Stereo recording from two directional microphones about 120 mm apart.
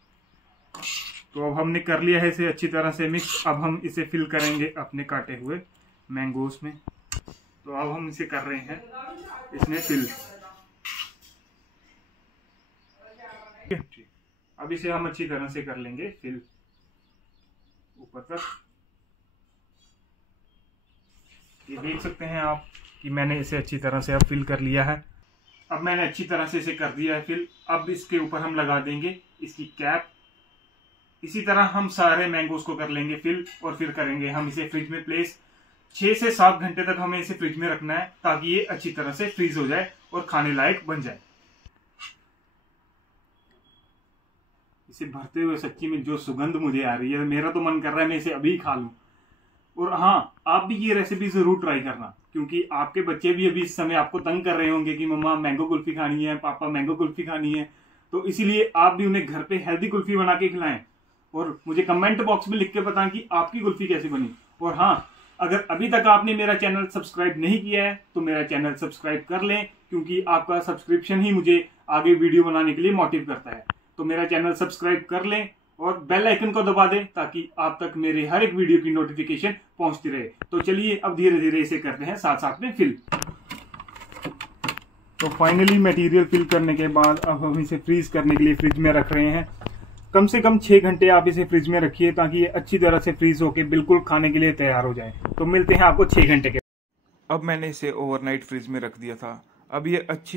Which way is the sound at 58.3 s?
10° right (ahead or behind).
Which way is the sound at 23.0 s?
20° right (ahead or behind).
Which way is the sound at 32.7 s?
10° right (ahead or behind).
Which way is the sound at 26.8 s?
25° right (ahead or behind).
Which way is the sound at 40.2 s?
20° right (ahead or behind).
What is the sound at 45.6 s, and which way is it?
A man's voice, 15° right (ahead or behind).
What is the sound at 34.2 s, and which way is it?
A man's voice, 25° right (ahead or behind).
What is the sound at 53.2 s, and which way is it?
A man's voice, 10° right (ahead or behind).